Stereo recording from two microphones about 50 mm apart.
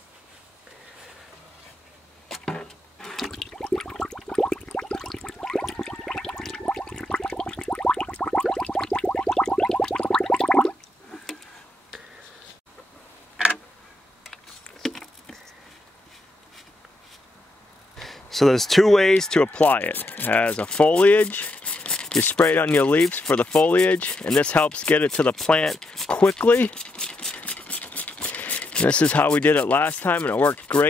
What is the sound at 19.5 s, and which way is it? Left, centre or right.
Speech, left.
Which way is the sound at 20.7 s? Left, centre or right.
Left.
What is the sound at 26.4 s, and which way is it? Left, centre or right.
Speech, left.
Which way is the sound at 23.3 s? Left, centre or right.
Centre.